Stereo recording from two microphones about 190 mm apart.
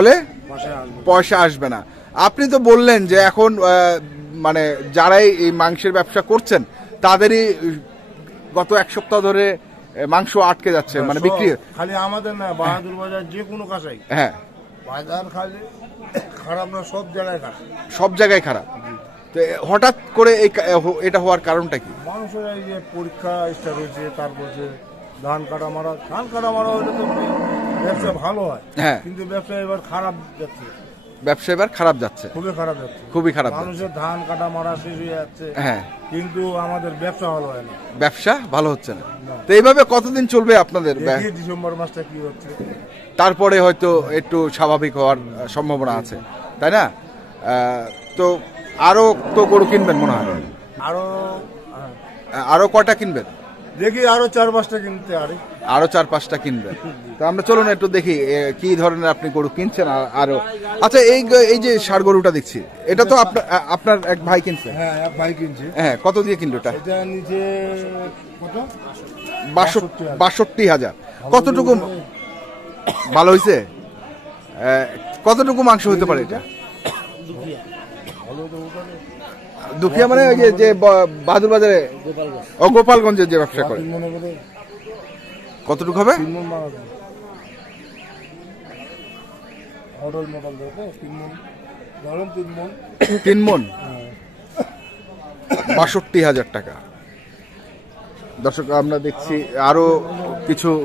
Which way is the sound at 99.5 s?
Centre (ahead or behind).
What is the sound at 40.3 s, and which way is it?
A man's voice, centre (ahead or behind).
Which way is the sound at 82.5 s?
5° left (ahead or behind).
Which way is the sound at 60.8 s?
Centre (ahead or behind).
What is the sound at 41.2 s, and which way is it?
A man's voice, 15° left (ahead or behind).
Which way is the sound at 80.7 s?
5° right (ahead or behind).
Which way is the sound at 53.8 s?
10° left (ahead or behind).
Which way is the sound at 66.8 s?
55° left (ahead or behind).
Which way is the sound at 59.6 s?
5° left (ahead or behind).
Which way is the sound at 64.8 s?
65° left (ahead or behind).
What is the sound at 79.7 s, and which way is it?
A man's voice, 10° right (ahead or behind).